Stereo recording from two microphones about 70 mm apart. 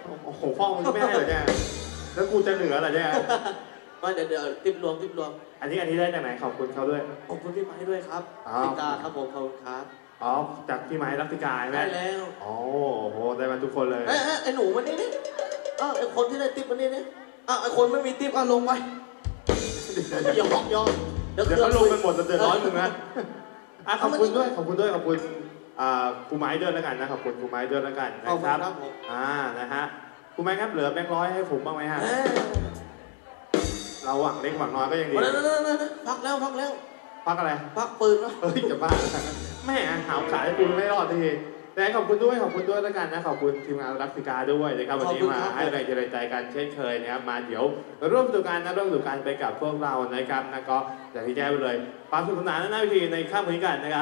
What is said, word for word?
โอ้โหพ่อมันไม่ให้เหรอเนี่ยแล้วกูจะเหลือเหรอเนี่ยมาเดี๋ยวเดี๋ยวติดรวมติดรวมอันนี้อันนี้ได้จากไหนขอบคุณเขาด้วยขอบคุณพี่ไม้ด้วยครับรัติกาครับผมขอบคุณครับอ๋อจากพี่ไม้รัติกาใช่ไหมได้แล้วโอ้โหได้มาทุกคนเลยไอ้ไอ้หนูมันนี่นี่อ้าวไอ้คนที่ได้ติ๊บมันนี่นี่อ้าวไอ้คนไม่มีติ๊บอ่ะลงไปอย่าหอกย่อเดี๋ยวเขาลงกันหมดจะเดือดร้อนมึงนะอ่ะขอบคุณด้วยขอบคุณด้วยขอบคุณครูไม้ด้วยแล้วกันนะขอบคุณครูไม้ด้วยแล้วกันนะครับอ่านะฮะครูไม้ครับเหลือแบงค์ร้อยให้ผมบ้างไหมฮะเราหวังเล็กหวังน้อยก็ยังดีพักแล้วพักแล้วพักอะไรพักปืนแล้วเฮ้ยจะบ้าแม่หาวขายให้คุณไม่รอดทีแต่ขอบคุณด้วยขอบคุณด้วยแล้วกันนะขอบคุณทีมงานรัติกาด้วยนะครับวันนี้มาให้แรงใจกันเช่นเคยนะครับมาเดี๋ยวร่วมดูการนะร่วมดูการไปกับพวกเรานะครับนะก็อย่างที่แจ้งไปเลยความสนุกสนานและน่าวิธีในค่ำคืนนี้กันนะครับ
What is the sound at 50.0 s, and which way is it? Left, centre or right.
A man's voice, centre.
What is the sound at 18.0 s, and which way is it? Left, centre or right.
A man's voice, centre.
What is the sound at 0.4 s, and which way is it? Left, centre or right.
A man's voice, centre.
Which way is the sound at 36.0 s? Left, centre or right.
Centre.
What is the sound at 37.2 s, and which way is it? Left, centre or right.
Speech, centre.